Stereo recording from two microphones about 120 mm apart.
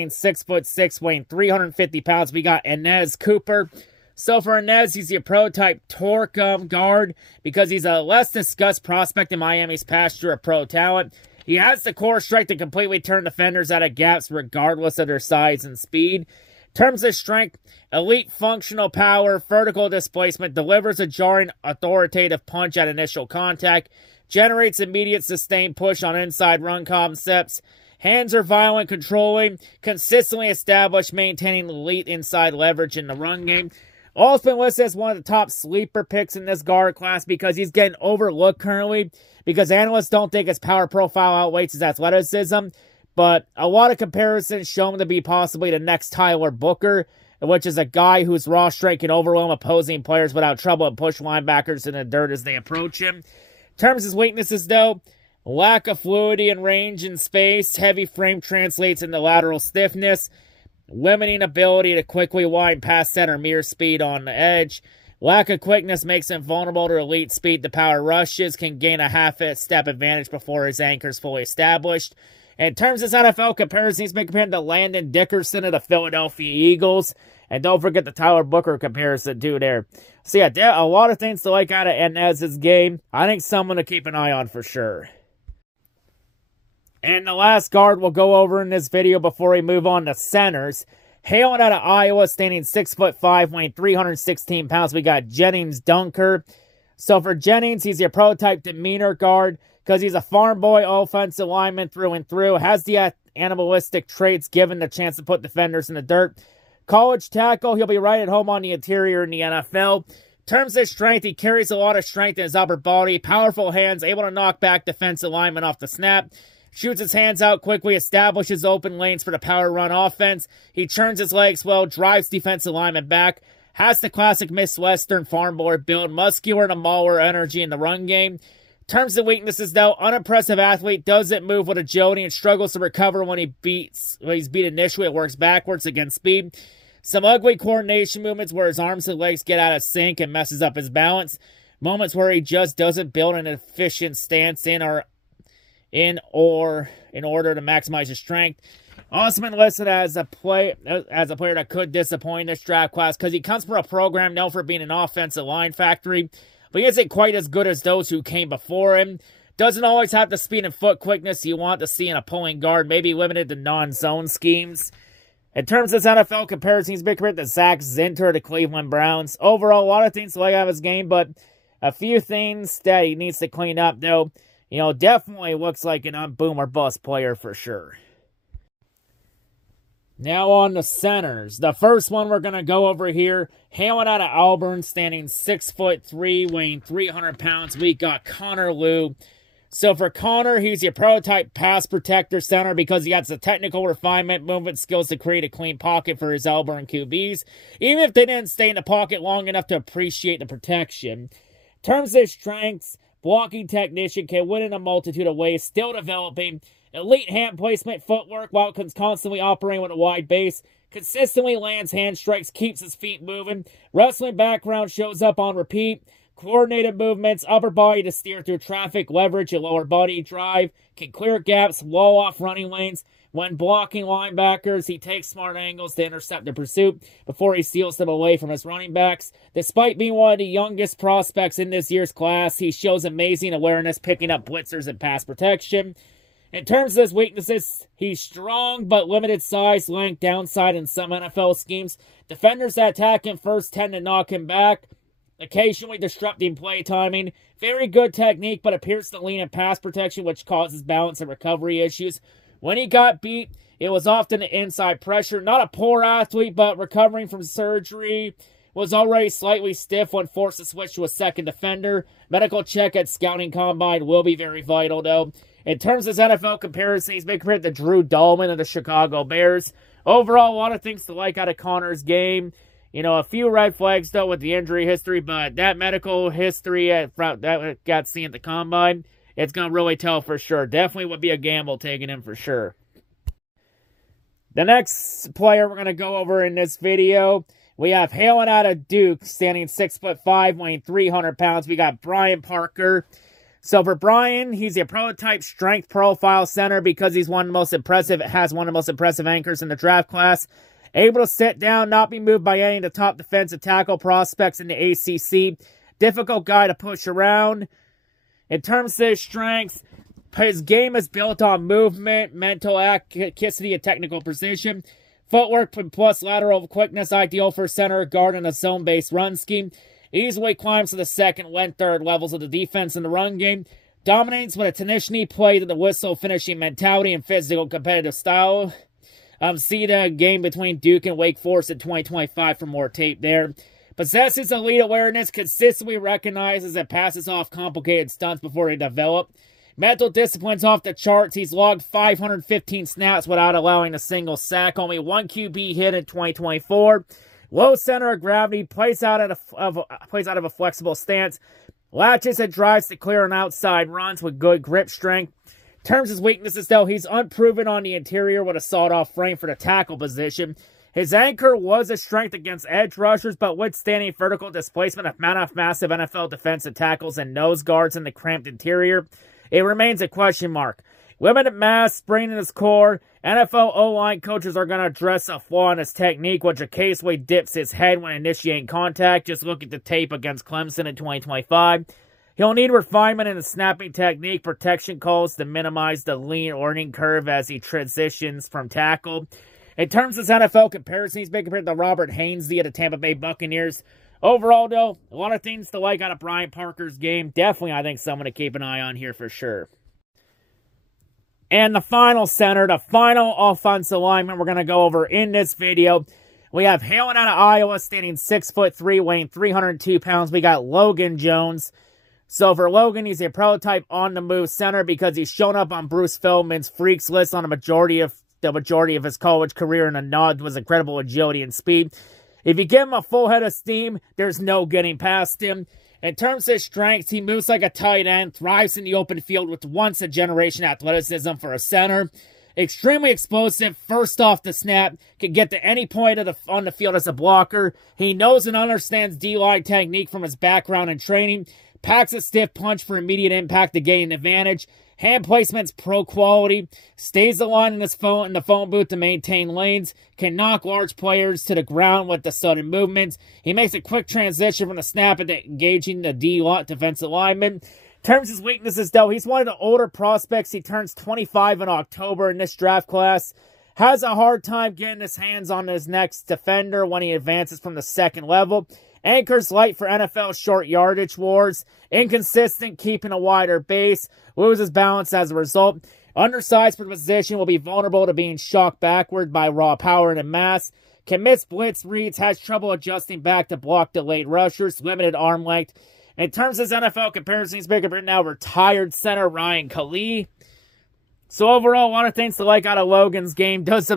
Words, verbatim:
six foot six, weighing three hundred fifty pounds. We got Enes Cooper. So for Enes, he's a prototype torque um, guard because he's a less discussed prospect in Miami's past year of pro talent. He has the core strength to completely turn defenders out of gaps regardless of their size and speed. In terms of strength, elite functional power, vertical displacement, delivers a jarring, authoritative punch at initial contact, generates immediate sustained push on inside run concepts, hands are violent, controlling, consistently established, maintaining elite inside leverage in the run game. Also been listed as one of the top sleeper picks in this guard class because he's getting overlooked currently because analysts don't think his power profile outweighs his athleticism. But a lot of comparisons show him to be possibly the next Tyler Booker, which is a guy whose raw strength can overwhelm opposing players without trouble and push linebackers in the dirt as they approach him. In terms of his weaknesses, though, lack of fluidity and range in space, heavy frame translates into lateral stiffness, limiting ability to quickly wind past center mere speed on the edge. Lack of quickness makes him vulnerable to elite speed to power rushes, can gain a half-step advantage before his anchor is fully established. In terms of his N F L comparison, he's been compared to Landon Dickerson of the Philadelphia Eagles. And don't forget the Tyler Booker comparison, too, there. So, yeah, a lot of things to like out of Enes's game. I think someone to keep an eye on for sure. And the last guard we'll go over in this video before we move on to centers. Hailing out of Iowa, standing six foot five, weighing three hundred sixteen pounds, we got Jennings Dunker. So for Jennings, he's your prototype demeanor guard because he's a farm boy offensive lineman through and through, has the animalistic traits given the chance to put defenders in the dirt. College tackle, he'll be right at home on the interior in the N F L. In terms of strength, he carries a lot of strength in his upper body, powerful hands, able to knock back defensive linemen off the snap. Shoots his hands out quickly, establishes open lanes for the power run offense. He turns his legs well, drives defensive linemen back. Has the classic Midwestern farm boy build, muscular and a mauler energy in the run game. In terms of weaknesses, though, unimpressive athlete, doesn't move with agility and struggles to recover when he beats when he's beat initially. It works backwards against speed. Some ugly coordination movements where his arms and legs get out of sync and messes up his balance. Moments where he just doesn't build an efficient stance in or in or in order to maximize his strength. Also been listed as a play as a player that could disappoint in this draft class because he comes from a program known for being an offensive line factory, but he isn't quite as good as those who came before him. Doesn't always have the speed and foot quickness you want to see in a pulling guard, maybe limited to non-zone schemes. In terms of his N F L comparison, he's been compared to Zach Zinter of the Cleveland Browns. Overall, a lot of things to like out of his game, but a few things that he needs to clean up, though. You know, definitely looks like an un-boom or bust player for sure. Now on the centers. The first one we're going to go over here, hailing out of Auburn, standing six foot three, weighing three hundred pounds. We got Connor Lew. So for Connor, he's your prototype pass protector center because he has the technical refinement, movement skills to create a clean pocket for his Auburn Q Bs, even if they didn't stay in the pocket long enough to appreciate the protection. In terms of his strengths, blocking technician, can win in a multitude of ways, still developing. Elite hand placement, footwork, while constantly operating with a wide base. Consistently lands hand strikes, keeps his feet moving. Wrestling background shows up on repeat. Coordinated movements, upper body to steer through traffic, leverage, and lower body drive. Can clear gaps, wall off running lanes. When blocking linebackers, he takes smart angles to intercept the pursuit before he steals them away from his running backs. Despite being one of the youngest prospects in this year's class, he shows amazing awareness, picking up blitzers and pass protection. In terms of his weaknesses, he's strong but limited size, length, downside in some N F L schemes. Defenders that attack him first tend to knock him back, occasionally disrupting play timing. Very good technique, but appears to lean in pass protection, which causes balance and recovery issues. When he got beat, it was often inside pressure. Not a poor athlete, but recovering from surgery, was already slightly stiff when forced to Switch to a second defender. Medical check at Scouting Combine will be very vital, though. In terms of his N F L comparison, he's been compared to Drew Dalman of the Chicago Bears. Overall, a lot of things to like out of Connor's game. You know, a few red flags, though, with the injury history, but that medical history at, that got seen at the Combine, it's going to really tell for sure. Definitely would be a gamble taking him for sure. The next player we're going to go over in this video, we have hailing out of Duke, standing six foot five, weighing three hundred pounds. We got Brian Parker. So for Brian, he's a prototype strength profile center because he's one of the most impressive, has one of the most impressive anchors in the draft class. Able to sit down, not be moved by any of the top defensive tackle prospects in the A C C. Difficult guy to push around. In terms of his strengths, his game is built on movement, mental accuracy, and technical precision. Footwork plus lateral quickness, ideal for center guard in a zone-based run scheme. Easily climbs to the second and third levels of the defense in the run game. Dominates with a tenacious play to the whistle, finishing mentality, and physical competitive style. Um, see the game between Duke and Wake Forest in twenty twenty-five for more tape there. Possesses elite awareness, consistently recognizes and passes off complicated stunts before they develop. Mental discipline's off the charts. He's logged five hundred fifteen snaps without allowing a single sack. Only one Q B hit in twenty twenty-four. Low center of gravity. Plays out, of a, of a, plays out of a flexible stance. Latches and drives to clear and outside runs with good grip strength. In terms of his weaknesses, though, he's unproven on the interior with a sawed-off frame for the tackle position. His anchor was a strength against edge rushers, but withstanding vertical displacement of massive N F L defensive tackles and nose guards in the cramped interior, it remains a question mark. Limited mass, sprain in his core. N F L O-line coaches are going to address a flaw in his technique, which occasionally dips his head when initiating contact. Just look at the tape against Clemson in twenty twenty-five. He'll need refinement in the snapping technique, protection calls to minimize the lean learning curve as he transitions from tackle. In terms of his N F L comparison, he's been compared to Robert Hainsey of the Tampa Bay Buccaneers. Overall, though, a lot of things to like out of Brian Parker's game. Definitely, I think, someone to keep an eye on here for sure. And the final center, the final offensive lineman we're going to go over in this video. We have hailing out of Iowa, standing six foot three, weighing three hundred two pounds. We got Logan Jones. So for Logan, he's a prototype on-the-move center because he's shown up on Bruce Feldman's Freaks list on a majority of the majority of his college career, and a nod to his incredible agility and speed. If you give him a full head of steam, there's no getting past him. In terms of his strengths, he moves like a tight end, thrives in the open field with once-a-generation athleticism for a center. Extremely explosive, first off the snap, can get to any point of the, on the field as a blocker. He knows and understands D-line technique from his background and training. Packs a stiff punch for immediate impact to gain an advantage. Hand placement's pro quality. Stays the line in his phone in the phone booth to maintain lanes. Can knock large players to the ground with the sudden movements. He makes a quick transition from the snap into engaging the D-lot defensive lineman. In terms of his weaknesses, though, he's one of the older prospects. He turns twenty-five in October in this draft class. Has a hard time getting his hands on his next defender when he advances from the second level. Anchors light for N F L short yardage wars. Inconsistent, keeping a wider base. Loses balance as a result. Undersized for the position, will be vulnerable to being shocked backward by raw power and mass. Can miss blitz reads. Has trouble adjusting back to block delayed rushers. Limited arm length. In terms of his N F L comparison, he's bigger than now retired center Ryan Khalil. So overall, a lot of things to like out of Logan's game. Does some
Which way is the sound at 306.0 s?
25° left (ahead or behind).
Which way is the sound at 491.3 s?
15° left (ahead or behind).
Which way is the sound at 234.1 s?
20° left (ahead or behind).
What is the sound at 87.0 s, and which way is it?
Speech, 20° left (ahead or behind).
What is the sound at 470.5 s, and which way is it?
Speech, 30° left (ahead or behind).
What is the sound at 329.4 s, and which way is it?
A man's voice, 40° left (ahead or behind).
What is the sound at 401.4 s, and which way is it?
Speech, 15° left (ahead or behind).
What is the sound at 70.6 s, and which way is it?
Speech, 35° left (ahead or behind).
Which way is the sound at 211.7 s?
50° left (ahead or behind).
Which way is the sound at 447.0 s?
35° left (ahead or behind).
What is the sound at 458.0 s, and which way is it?
A man's voice, 20° left (ahead or behind).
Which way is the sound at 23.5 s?
35° left (ahead or behind).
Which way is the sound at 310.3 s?
35° left (ahead or behind).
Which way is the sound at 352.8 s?
25° left (ahead or behind).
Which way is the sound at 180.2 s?
40° left (ahead or behind).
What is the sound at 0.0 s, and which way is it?
Speech, 35° left (ahead or behind).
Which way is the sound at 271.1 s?
20° left (ahead or behind).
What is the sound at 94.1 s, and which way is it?
Speech, 25° left (ahead or behind).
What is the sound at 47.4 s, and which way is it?
Speech, 35° left (ahead or behind).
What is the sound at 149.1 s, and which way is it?
Speech, 25° left (ahead or behind).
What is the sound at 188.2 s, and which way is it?
Speech, 40° left (ahead or behind).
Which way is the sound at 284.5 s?
20° left (ahead or behind).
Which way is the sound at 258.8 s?
45° left (ahead or behind).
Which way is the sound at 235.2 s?
55° left (ahead or behind).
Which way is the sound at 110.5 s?
35° left (ahead or behind).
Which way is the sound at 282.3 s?
15° left (ahead or behind).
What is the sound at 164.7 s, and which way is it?
Speech, 20° left (ahead or behind).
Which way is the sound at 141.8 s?
40° left (ahead or behind).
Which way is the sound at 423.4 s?
25° left (ahead or behind).